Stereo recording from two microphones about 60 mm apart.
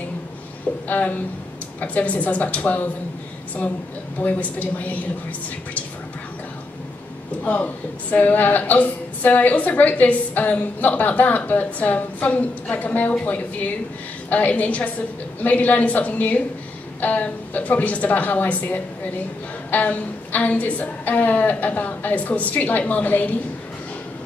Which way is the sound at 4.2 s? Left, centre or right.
Left.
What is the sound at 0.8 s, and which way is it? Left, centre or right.
A woman's voice, left.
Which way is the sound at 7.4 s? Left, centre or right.
Left.